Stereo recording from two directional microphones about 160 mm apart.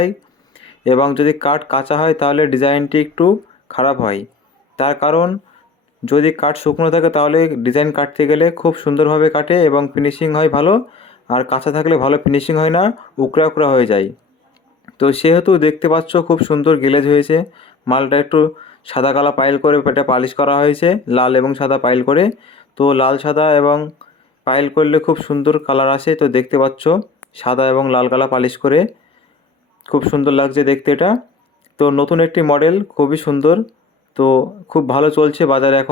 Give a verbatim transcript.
এবং যদি কাঠ কাঁচা হয় তাহলে ডিজাইনটি একটু খারাপ হয়। তার কারণ যদি কাঠ শুকনো থাকে তাহলে ডিজাইন কাটতে গেলে খুব সুন্দরভাবে কাটে এবং ফিনিশিং হয় ভালো, আর কাঁচা থাকলে ভালো ফিনিশিং হয় না, উকড়া উকড়া হয়ে যায়। তো সেহেতু দেখতে পাচ্ছ খুব সুন্দর গ্লেজ হয়েছে। মালটা একটু সাদা কালা পাইল করে এটা পালিশ করা হয়েছে, লাল এবং সাদা পাইল করে। তো লাল সাদা এবং পাইল করলে খুব সুন্দর কালার আসে। তো দেখতে পাচ্ছ সাদা এবং লাল কালা পালিশ করে খুব সুন্দর লাগছে দেখতে এটা। তো নতুন একটি মডেল, খুবই সুন্দর। তো খুব ভালো চলছে বাজারে এখন।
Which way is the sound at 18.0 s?
35° left (ahead or behind).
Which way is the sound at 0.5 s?
35° left (ahead or behind).